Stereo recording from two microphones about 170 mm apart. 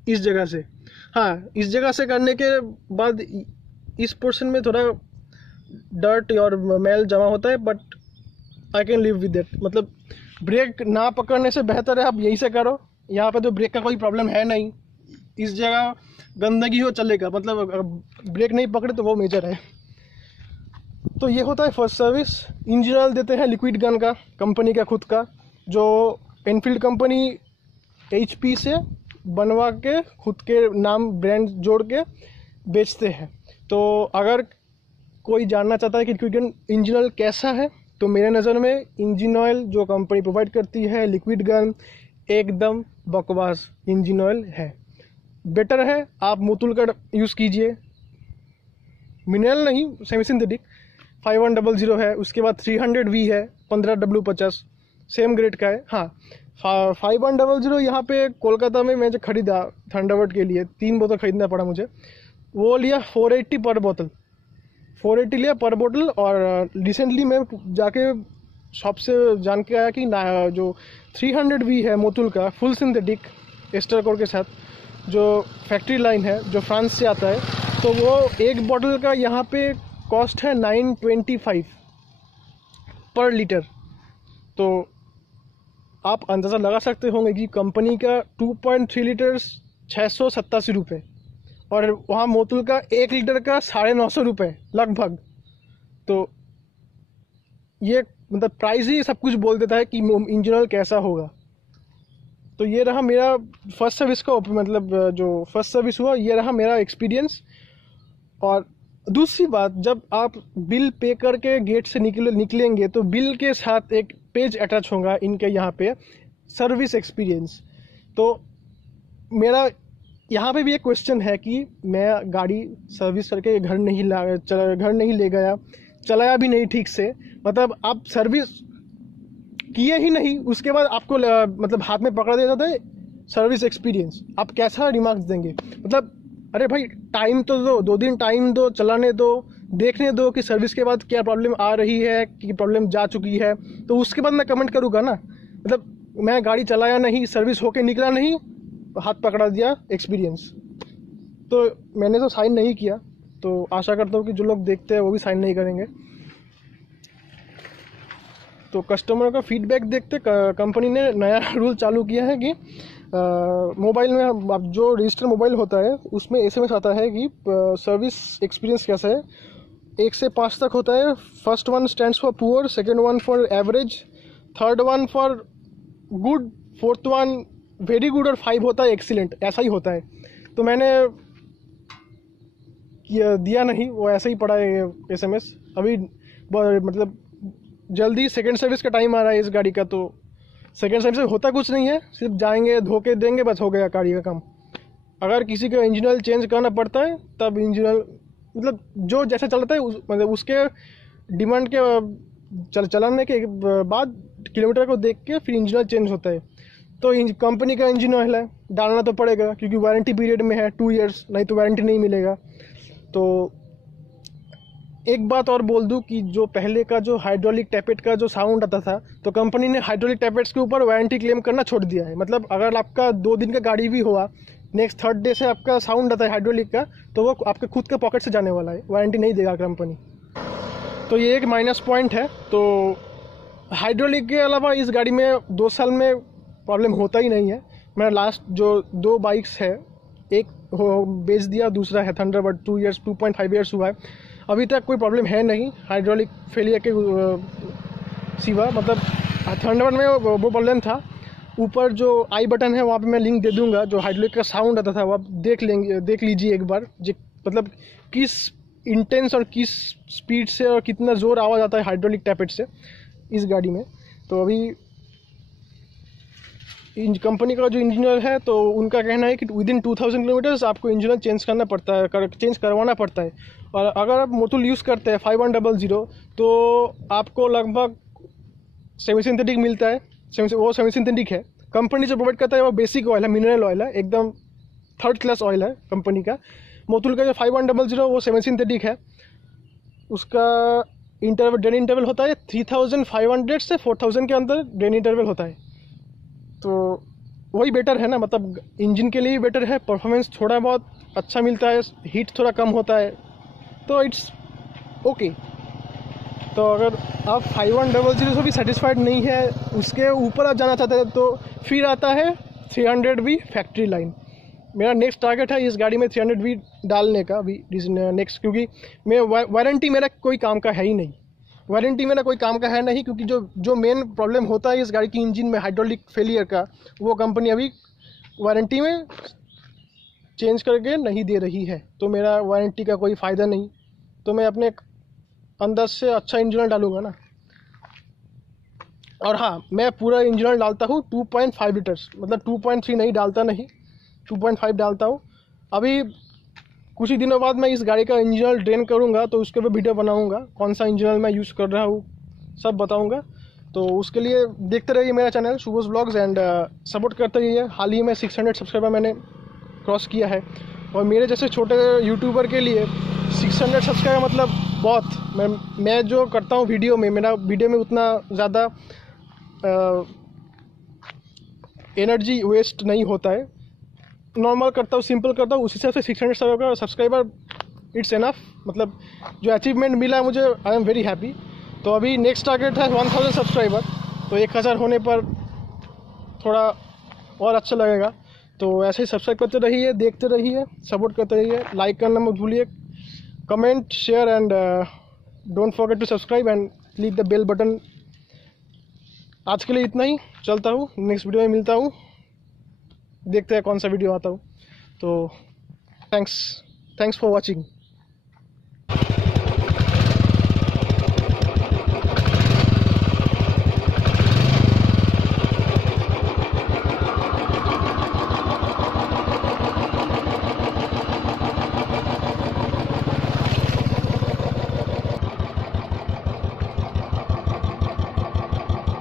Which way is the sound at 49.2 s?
10° left (ahead or behind).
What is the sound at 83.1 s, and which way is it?
Speech, 10° left (ahead or behind).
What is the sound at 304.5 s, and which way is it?
Vehicle, 50° left (ahead or behind).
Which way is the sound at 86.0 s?
15° left (ahead or behind).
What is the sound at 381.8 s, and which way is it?
Speech, 5° left (ahead or behind).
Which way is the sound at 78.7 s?
10° left (ahead or behind).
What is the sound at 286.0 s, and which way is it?
Speech, 15° left (ahead or behind).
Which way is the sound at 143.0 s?
10° left (ahead or behind).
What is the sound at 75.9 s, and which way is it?
Speech, 5° left (ahead or behind).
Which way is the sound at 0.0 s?
Centre (ahead or behind).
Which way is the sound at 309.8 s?
15° left (ahead or behind).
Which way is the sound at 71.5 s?
10° left (ahead or behind).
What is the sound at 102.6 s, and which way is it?
Speech, 15° left (ahead or behind).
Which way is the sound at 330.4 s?
5° left (ahead or behind).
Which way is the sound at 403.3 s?
5° left (ahead or behind).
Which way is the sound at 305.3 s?
50° left (ahead or behind).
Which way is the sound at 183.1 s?
15° left (ahead or behind).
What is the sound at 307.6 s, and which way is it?
Speech, 15° left (ahead or behind).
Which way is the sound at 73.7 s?
5° left (ahead or behind).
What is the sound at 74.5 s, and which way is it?
Vehicle, 30° right (ahead or behind).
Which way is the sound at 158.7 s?
10° left (ahead or behind).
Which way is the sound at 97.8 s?
10° left (ahead or behind).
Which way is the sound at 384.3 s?
Centre (ahead or behind).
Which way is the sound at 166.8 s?
15° left (ahead or behind).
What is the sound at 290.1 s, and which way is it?
Speech, 15° left (ahead or behind).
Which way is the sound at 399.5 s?
5° left (ahead or behind).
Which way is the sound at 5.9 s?
5° right (ahead or behind).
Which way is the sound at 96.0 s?
10° left (ahead or behind).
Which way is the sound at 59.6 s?
Centre (ahead or behind).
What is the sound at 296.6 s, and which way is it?
Speech, 15° left (ahead or behind).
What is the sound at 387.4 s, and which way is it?
Speech, 5° left (ahead or behind).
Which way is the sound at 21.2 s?
10° left (ahead or behind).